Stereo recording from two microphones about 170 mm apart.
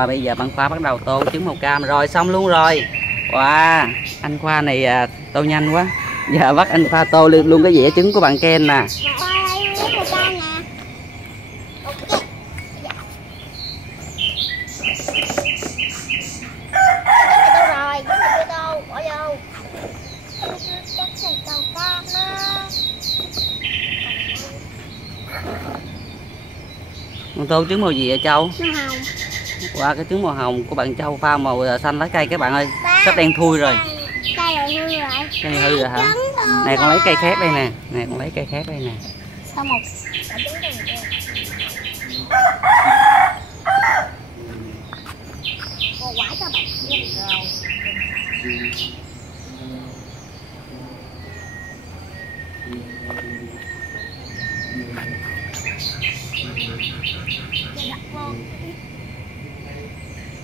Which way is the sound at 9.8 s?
5° left (ahead or behind).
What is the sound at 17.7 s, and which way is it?
Crowing, 5° left (ahead or behind).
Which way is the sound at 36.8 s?
25° left (ahead or behind).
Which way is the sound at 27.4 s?
5° left (ahead or behind).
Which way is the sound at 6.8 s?
20° left (ahead or behind).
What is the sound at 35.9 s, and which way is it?
Babbling, 35° left (ahead or behind).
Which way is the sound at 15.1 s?
15° left (ahead or behind).